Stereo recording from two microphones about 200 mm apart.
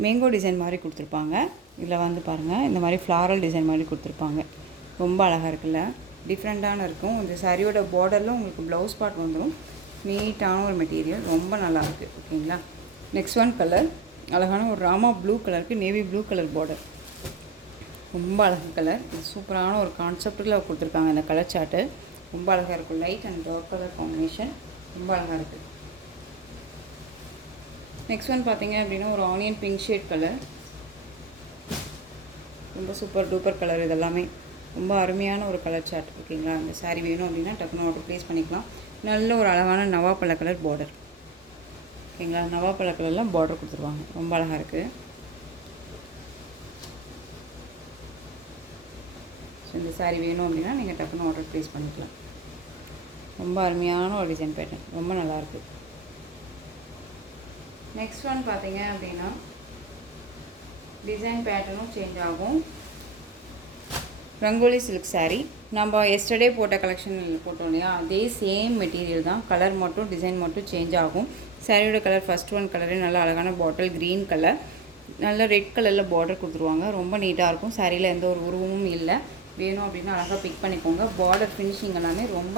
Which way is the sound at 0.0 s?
55° right (ahead or behind).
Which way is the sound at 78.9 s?
55° right (ahead or behind).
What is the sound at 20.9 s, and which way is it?
A woman's voice, 45° right (ahead or behind).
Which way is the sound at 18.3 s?
55° right (ahead or behind).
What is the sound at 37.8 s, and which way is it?
A woman's voice, 60° right (ahead or behind).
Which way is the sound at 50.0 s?
60° right (ahead or behind).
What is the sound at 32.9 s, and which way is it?
Speech, 35° right (ahead or behind).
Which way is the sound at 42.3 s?
45° right (ahead or behind).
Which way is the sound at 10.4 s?
55° right (ahead or behind).